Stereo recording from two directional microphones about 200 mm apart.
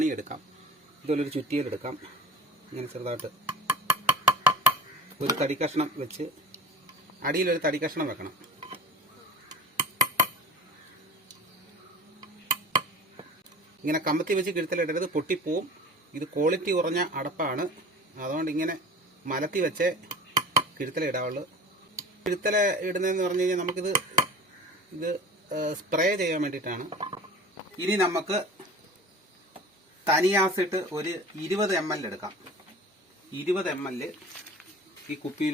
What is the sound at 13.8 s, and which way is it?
Speech, 45° right (ahead or behind).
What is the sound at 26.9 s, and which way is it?
Chicken, 25° right (ahead or behind).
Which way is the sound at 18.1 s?
40° right (ahead or behind).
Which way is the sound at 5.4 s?
30° right (ahead or behind).